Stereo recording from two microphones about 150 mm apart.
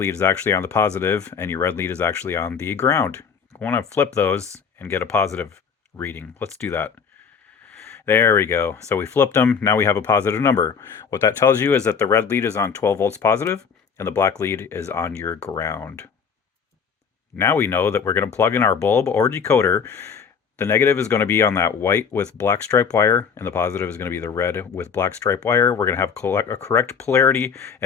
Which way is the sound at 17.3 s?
15° left (ahead or behind).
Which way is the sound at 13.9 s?
20° left (ahead or behind).